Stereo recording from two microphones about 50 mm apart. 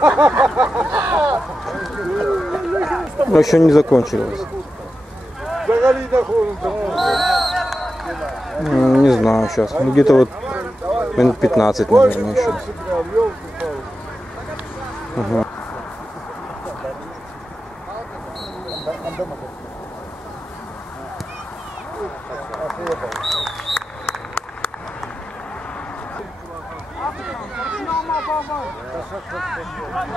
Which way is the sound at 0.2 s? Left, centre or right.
Right.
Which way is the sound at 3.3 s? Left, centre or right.
Centre.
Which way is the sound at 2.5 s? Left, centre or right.
Centre.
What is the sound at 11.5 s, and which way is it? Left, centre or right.
Speech, centre.